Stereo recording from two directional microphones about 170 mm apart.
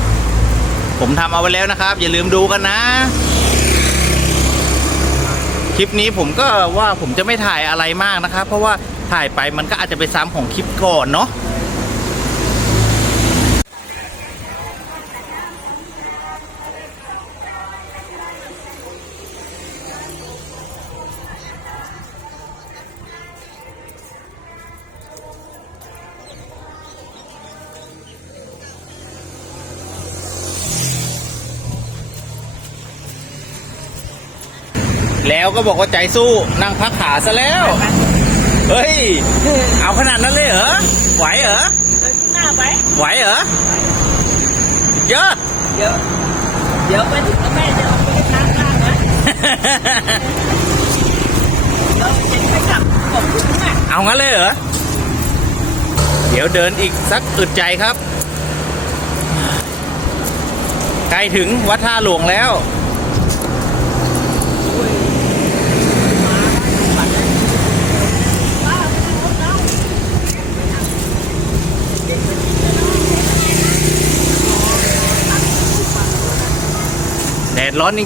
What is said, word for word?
ผมทำเอาไว้แล้วนะครับอย่าลืมดูกันนะคลิปนี้ผมก็ว่าผมจะไม่ถ่ายอะไรมากนะครับเพราะว่าถ่ายไปมันก็อาจจะไปซ้ำของคลิปก่อนเนาะแล้วก็บอกว่าใจสู้นั่งพักขาซะแล้วเฮ้ยเอาขนาดนั้นเลยเหรอไหวเหรอหน้าไหวไหวเหรอเยอะเดี๋ยวเดี๋ยวไปถึงแม่จะเอาไปล้างล่างนะเราจะไปกลับขอบคุณมากเอางั้นเลยเหรอเดี๋ยวเดินอีกสักอึดใจครับใกล้ถึงวัดท่าหลวงแล้วแดดร้อนจ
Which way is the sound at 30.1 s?
20° right (ahead or behind).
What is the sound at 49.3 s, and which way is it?
Snicker, 10° left (ahead or behind).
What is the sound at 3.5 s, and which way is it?
Vehicle, 60° left (ahead or behind).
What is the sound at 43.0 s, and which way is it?
Speech, 15° left (ahead or behind).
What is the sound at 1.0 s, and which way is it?
Speech, 5° left (ahead or behind).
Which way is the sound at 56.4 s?
10° left (ahead or behind).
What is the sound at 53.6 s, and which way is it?
Speech, 10° left (ahead or behind).